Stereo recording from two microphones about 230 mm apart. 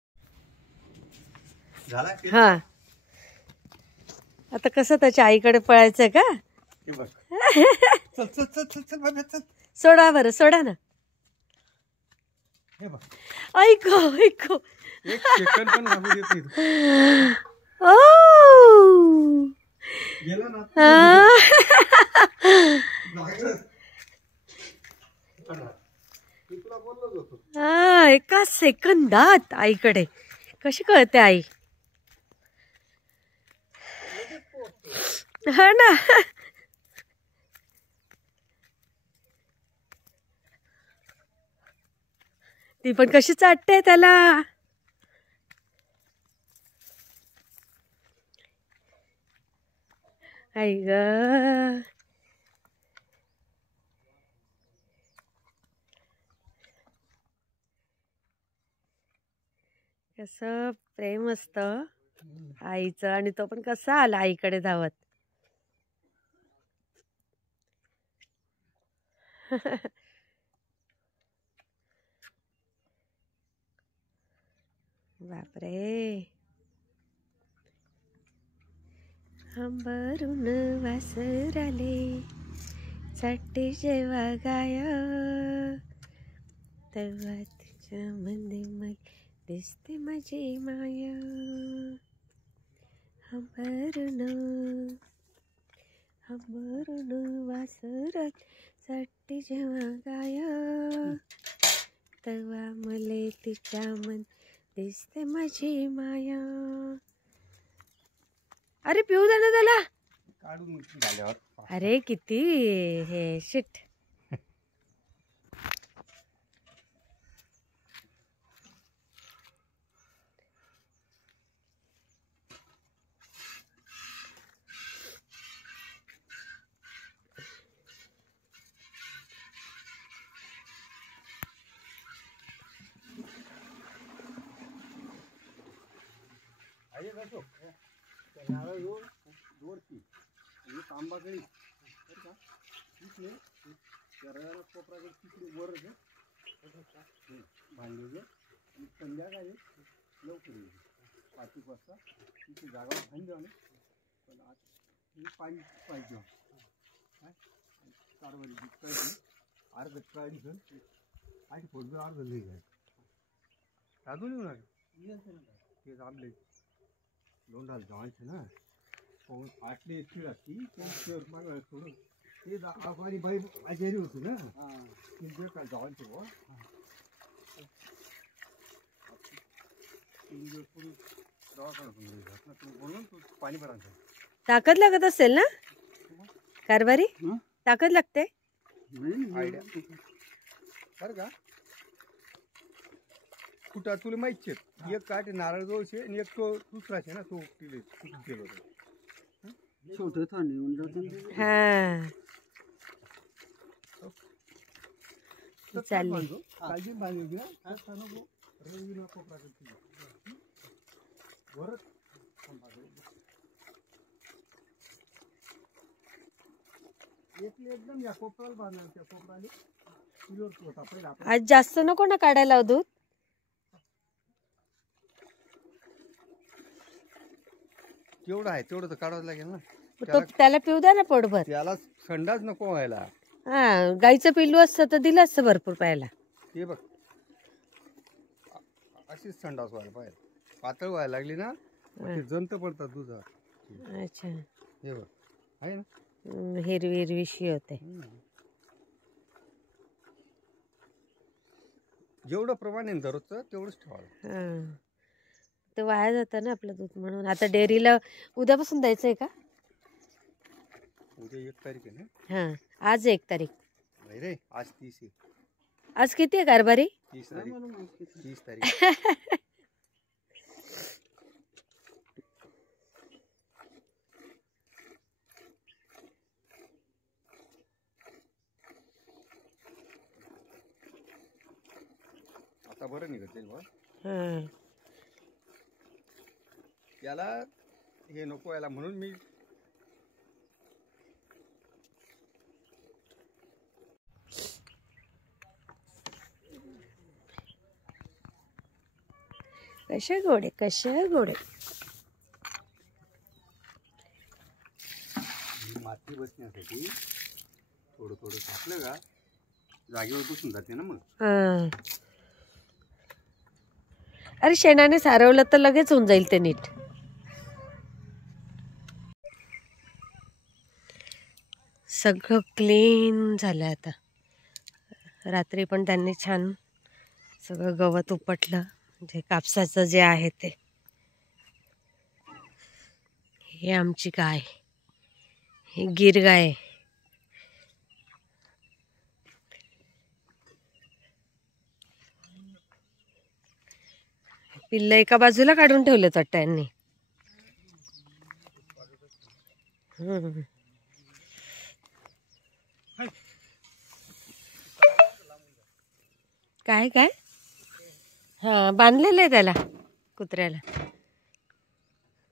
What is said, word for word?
हा आता कसं त्याच्या आईकडे पळायचंय का? सोडा बरं, सोडा ना. ऐको ऐको एक सेकंड पण लागू देत नाही. ओ गेला ना. हा एका सेकंदात आईकडे. कशी कळते आई? हा ना. ती पण कशी चाटते त्याला. आई ग कसं प्रेम असतं आईचं. आणि तो पण कसा आला आईकडे धावत. बापरे. अंबरून वासर आले चाटे जेव्हा गाय तेव्हा तिच्या मध्ये मग दिसते माझी माया. अंबरून अंबरून वासर चाटे जेव्हा गाय तेव्हा मले तिच्या मन दिसते माझी माया. अरे पिऊ दे ना त्याला. अरे किती हे शिट. तांबाकडे का तिथे शहराला कोपराकडे तिकडे वर भांडले आणि संध्याकाळी लवकर येईल पाच वाजता तिथे जागा भांडव ना. पण आज पाणी पाहिजे काय कारवाई काढली अर्ध काढली सर आणि फोडून अर्ध नाही काय अजून येऊ नका. ते आपले लोंढाल जवानचे ना आटले राहती माग थोडं ते आणि बाई आजारी होती ना तीन काय जवानचे बा तीन दिवस पूर्वी दवाखान्यात ना. तुम्ही बोलला तू पाणी भरायचं. ताकद लागत असेल ना कारभारी. ताकद लागते बरं का. फुटा तुला माहित आहे एक काठ नारळ जवळचे आणि एक तो दुसरा आहे ना तो गेलो छोटे थाने होऊन जाते हां चालली काळजी बांधली घ्या हा थानो गो रवीला कोपरा करते वर एकदम या कोपराला बांधणार त्या कोपराले किलोर होता पहिला आज जास्त नको ना काढायला दूध तेवढं आहे तेवढं तर काढावं लागेल ना तो त्याला पिऊ द्या ना पोटभर त्याला संडास नको व्हायला हा गाईचं पिल्लू असतं तर दिलं असतं भरपूर प्यायला हे बघ अशीच संडास व्हायला पाहिजे पातळ व्हायला लागली ना जंत पडतात दुधात अच्छा हे बघ आहे ना हिरवी हिरवीशी होते जेवढं प्रमाण आहे दररोजचं तेवढंच ठेवायला ते वाया जातं ना आपलं दूध म्हणून आता डेअरीला उद्यापासून द्यायचंय का उद्या एक तारीख आहे ना हा आज एक तारीख नाही रे आज तीस आहे आज किती आहे कारभारी तीस तारीख तीस तारीख आता बरं निघतील बा हां याला हे नको याला म्हणून मी कशा गोडे कशा गोडे माती बसण्यासाठी थोडं थोडं टाकलं का जागेवर बसून जाते ना मग अरे शेणाने सारवलं तर लगेच होऊन जाईल ते नीट सगळं क्लीन झालं आता रात्री पण त्यांनी छान सगळं गवत उपटलं जे कापसाचं जे आहे ते हे आमची गाय ही गिर गाय पिल्लं एका बाजूला काढून ठेवले वाटतं यांनी हम्म काय काय हा बांधलेलं आहे त्याला कुत्र्याला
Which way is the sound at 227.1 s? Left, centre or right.
Centre.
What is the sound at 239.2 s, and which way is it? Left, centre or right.
Speech, centre.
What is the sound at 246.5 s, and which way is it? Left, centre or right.
Speech, centre.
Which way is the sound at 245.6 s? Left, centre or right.
Right.